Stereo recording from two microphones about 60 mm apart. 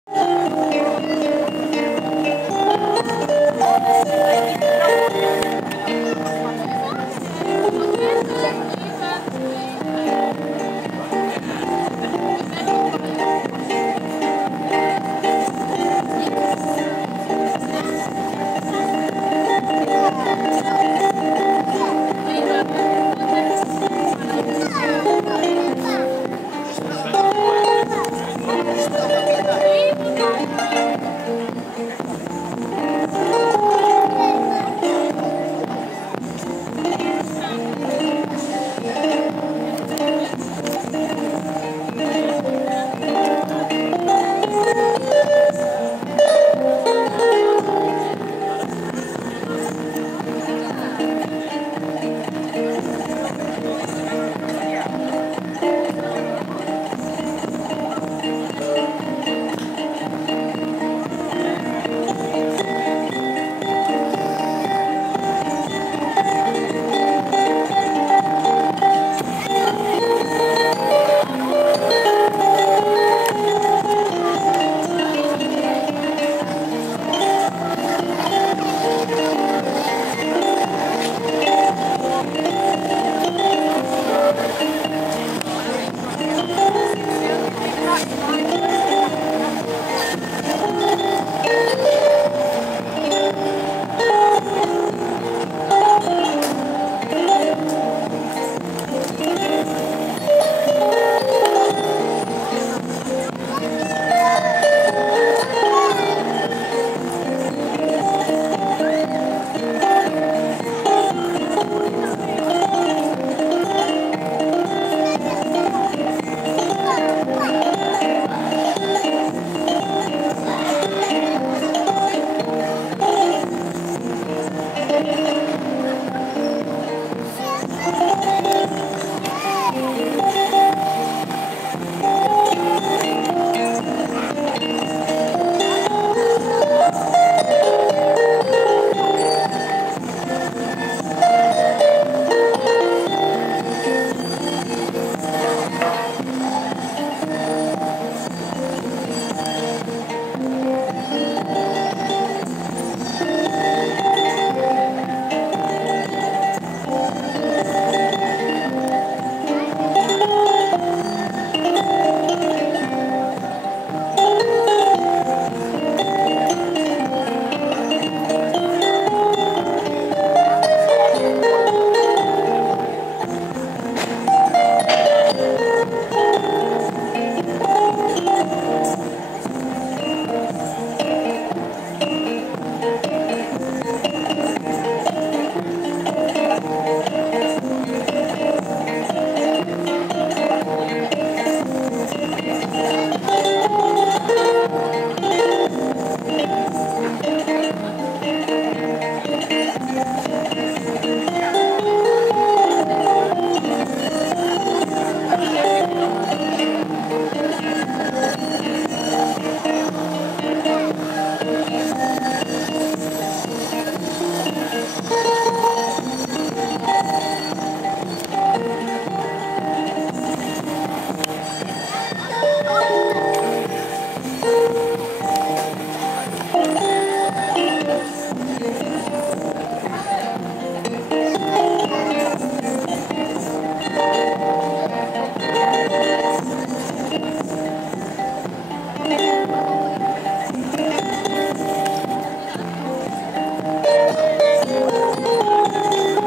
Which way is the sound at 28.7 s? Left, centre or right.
Left.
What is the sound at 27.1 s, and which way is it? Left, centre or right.
Music, left.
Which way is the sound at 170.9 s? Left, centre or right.
Left.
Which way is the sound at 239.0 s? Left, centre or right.
Left.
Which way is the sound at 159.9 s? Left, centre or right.
Left.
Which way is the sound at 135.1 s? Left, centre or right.
Centre.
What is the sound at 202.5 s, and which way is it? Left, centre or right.
Music, centre.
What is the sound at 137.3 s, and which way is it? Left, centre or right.
Music, left.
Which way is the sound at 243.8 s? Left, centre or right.
Left.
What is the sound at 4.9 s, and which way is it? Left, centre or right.
Music, centre.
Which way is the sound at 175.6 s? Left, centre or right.
Centre.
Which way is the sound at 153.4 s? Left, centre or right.
Left.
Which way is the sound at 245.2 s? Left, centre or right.
Centre.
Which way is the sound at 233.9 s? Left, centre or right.
Left.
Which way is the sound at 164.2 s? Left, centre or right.
Centre.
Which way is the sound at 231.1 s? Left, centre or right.
Left.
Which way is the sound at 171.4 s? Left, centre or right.
Centre.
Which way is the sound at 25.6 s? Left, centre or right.
Centre.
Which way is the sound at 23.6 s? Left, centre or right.
Centre.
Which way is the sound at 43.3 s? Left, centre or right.
Centre.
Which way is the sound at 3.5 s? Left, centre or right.
Centre.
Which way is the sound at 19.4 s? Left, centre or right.
Centre.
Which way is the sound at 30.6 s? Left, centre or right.
Left.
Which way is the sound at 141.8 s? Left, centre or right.
Centre.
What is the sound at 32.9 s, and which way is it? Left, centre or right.
Music, left.